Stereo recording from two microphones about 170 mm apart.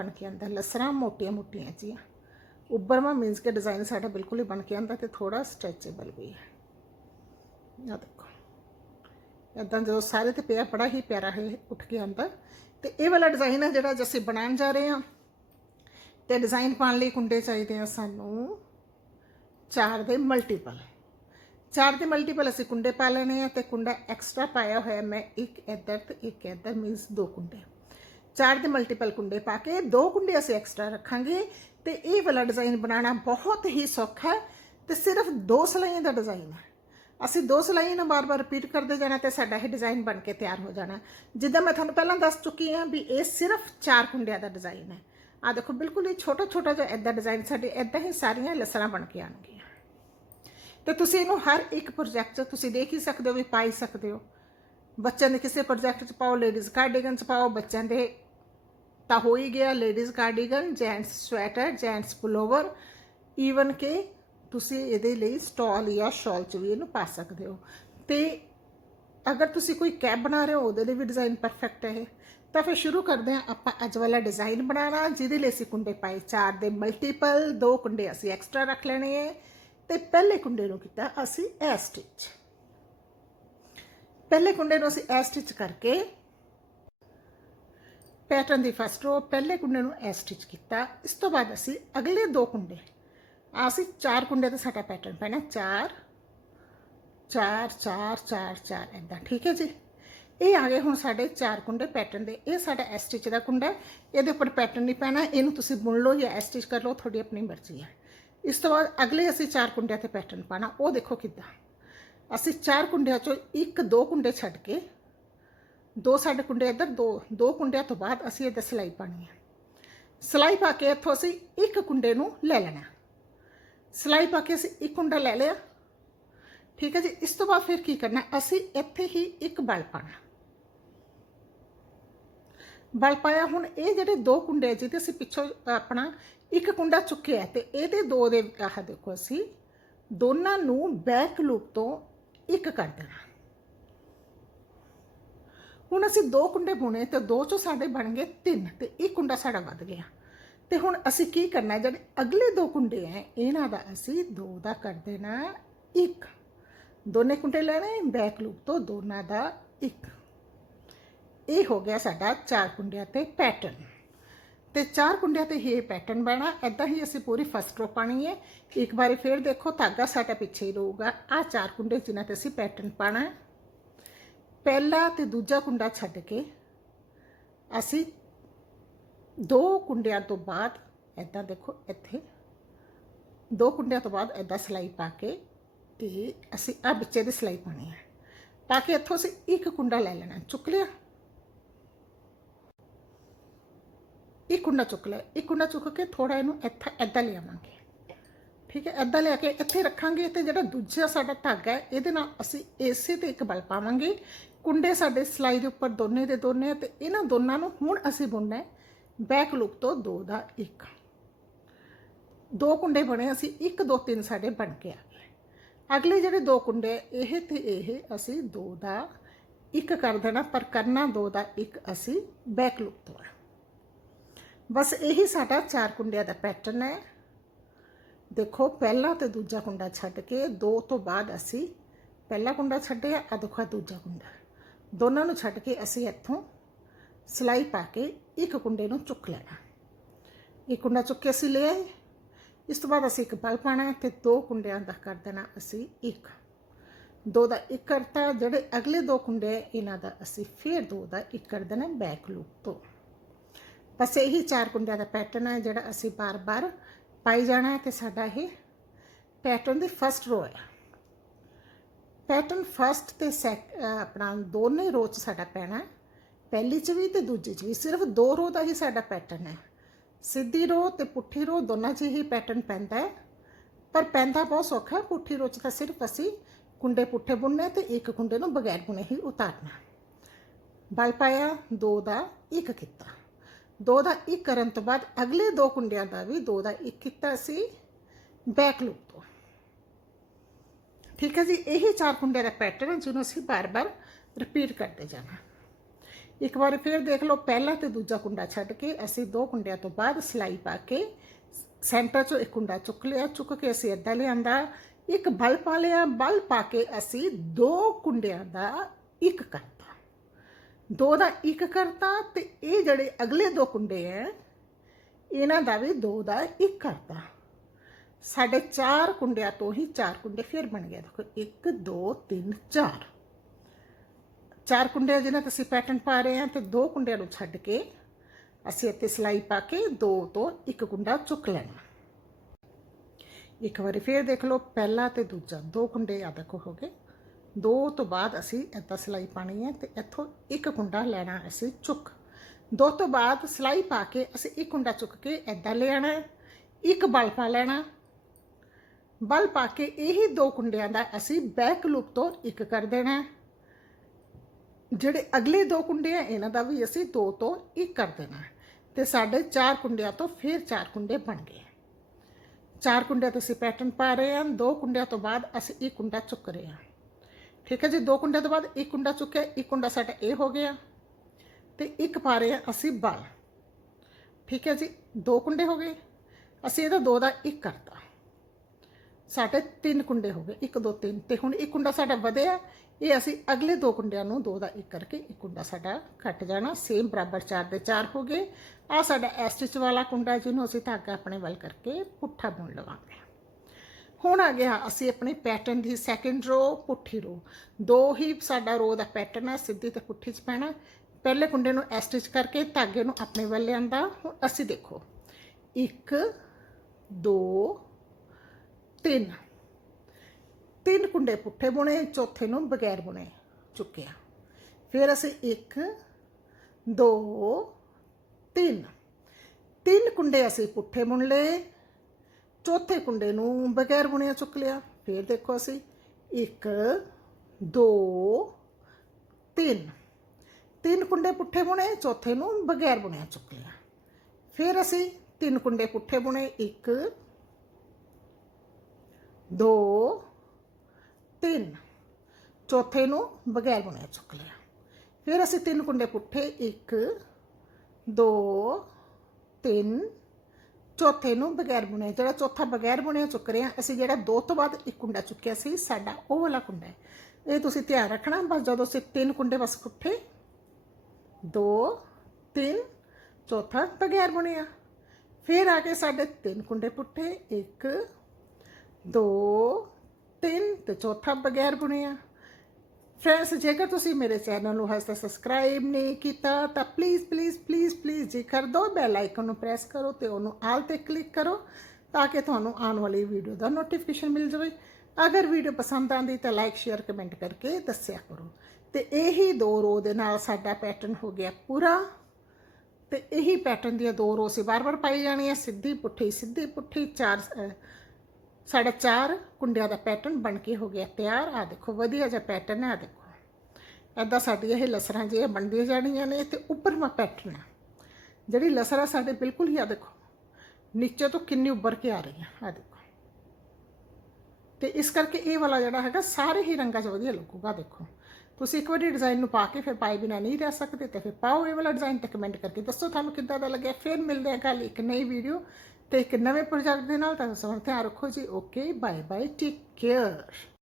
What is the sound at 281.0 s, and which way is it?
A woman's voice, 20° right (ahead or behind).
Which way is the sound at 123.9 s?
10° right (ahead or behind).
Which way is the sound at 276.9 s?
20° right (ahead or behind).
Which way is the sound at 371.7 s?
10° right (ahead or behind).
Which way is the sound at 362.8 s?
10° right (ahead or behind).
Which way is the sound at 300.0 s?
10° right (ahead or behind).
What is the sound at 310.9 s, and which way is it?
Speech, 10° right (ahead or behind).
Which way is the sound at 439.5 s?
15° right (ahead or behind).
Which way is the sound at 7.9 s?
15° right (ahead or behind).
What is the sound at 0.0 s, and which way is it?
Speech, 15° right (ahead or behind).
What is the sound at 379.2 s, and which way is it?
A woman's voice, 10° right (ahead or behind).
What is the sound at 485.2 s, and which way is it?
A woman's voice, 15° right (ahead or behind).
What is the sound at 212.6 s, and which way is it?
Speech, 10° right (ahead or behind).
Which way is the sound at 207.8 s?
10° right (ahead or behind).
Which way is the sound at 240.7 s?
15° right (ahead or behind).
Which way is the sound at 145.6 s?
10° right (ahead or behind).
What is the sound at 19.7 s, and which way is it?
Speech, 10° right (ahead or behind).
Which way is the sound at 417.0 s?
15° right (ahead or behind).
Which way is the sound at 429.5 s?
15° right (ahead or behind).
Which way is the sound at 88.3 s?
10° right (ahead or behind).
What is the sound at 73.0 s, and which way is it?
A woman's voice, 25° right (ahead or behind).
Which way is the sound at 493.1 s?
10° right (ahead or behind).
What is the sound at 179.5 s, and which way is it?
A woman's voice, 10° right (ahead or behind).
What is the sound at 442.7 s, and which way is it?
A woman's voice, 15° right (ahead or behind).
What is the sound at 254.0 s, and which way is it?
A woman's voice, 15° right (ahead or behind).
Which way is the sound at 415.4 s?
15° right (ahead or behind).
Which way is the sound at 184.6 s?
10° right (ahead or behind).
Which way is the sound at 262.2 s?
20° right (ahead or behind).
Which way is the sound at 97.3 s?
10° right (ahead or behind).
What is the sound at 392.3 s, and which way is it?
A woman's voice, 10° right (ahead or behind).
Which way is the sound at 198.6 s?
10° right (ahead or behind).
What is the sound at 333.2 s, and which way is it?
Speech, 10° right (ahead or behind).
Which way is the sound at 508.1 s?
10° right (ahead or behind).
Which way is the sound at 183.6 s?
10° right (ahead or behind).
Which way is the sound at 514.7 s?
10° right (ahead or behind).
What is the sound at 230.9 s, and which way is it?
A woman's voice, 15° right (ahead or behind).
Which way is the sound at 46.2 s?
10° right (ahead or behind).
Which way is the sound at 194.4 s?
10° right (ahead or behind).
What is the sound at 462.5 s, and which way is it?
A woman's voice, 15° right (ahead or behind).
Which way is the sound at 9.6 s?
15° right (ahead or behind).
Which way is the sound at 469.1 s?
15° right (ahead or behind).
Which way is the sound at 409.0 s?
10° right (ahead or behind).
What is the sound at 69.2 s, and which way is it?
A woman's voice, 15° right (ahead or behind).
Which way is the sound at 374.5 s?
10° right (ahead or behind).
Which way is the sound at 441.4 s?
15° right (ahead or behind).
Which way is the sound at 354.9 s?
10° right (ahead or behind).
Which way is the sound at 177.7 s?
10° right (ahead or behind).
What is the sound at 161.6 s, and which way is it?
A woman's voice, 15° right (ahead or behind).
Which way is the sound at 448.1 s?
15° right (ahead or behind).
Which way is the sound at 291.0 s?
10° right (ahead or behind).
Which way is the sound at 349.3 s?
10° right (ahead or behind).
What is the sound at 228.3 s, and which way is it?
Speech, 15° right (ahead or behind).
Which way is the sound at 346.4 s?
10° right (ahead or behind).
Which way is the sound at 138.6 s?
10° right (ahead or behind).